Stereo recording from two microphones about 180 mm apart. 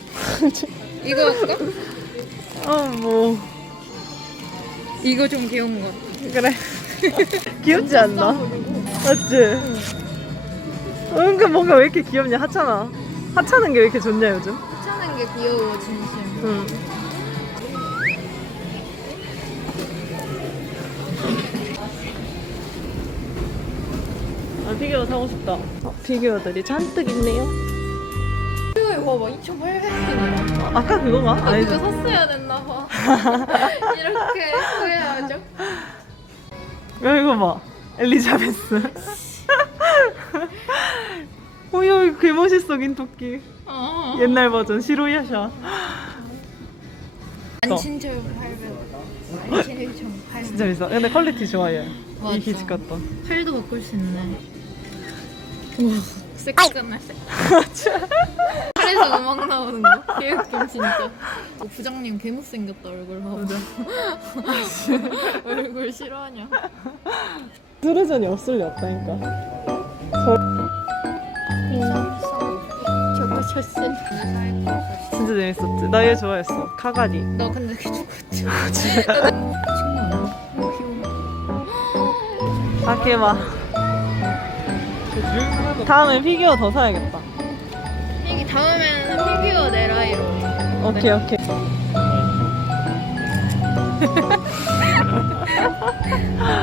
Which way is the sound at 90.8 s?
20° right (ahead or behind).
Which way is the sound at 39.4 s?
15° right (ahead or behind).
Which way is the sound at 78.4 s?
5° right (ahead or behind).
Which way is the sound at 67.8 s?
30° right (ahead or behind).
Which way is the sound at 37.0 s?
10° right (ahead or behind).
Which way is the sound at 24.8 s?
10° right (ahead or behind).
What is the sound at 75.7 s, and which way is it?
Speech, 10° right (ahead or behind).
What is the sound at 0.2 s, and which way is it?
Music, 20° right (ahead or behind).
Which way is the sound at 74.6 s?
5° right (ahead or behind).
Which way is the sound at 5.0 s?
70° right (ahead or behind).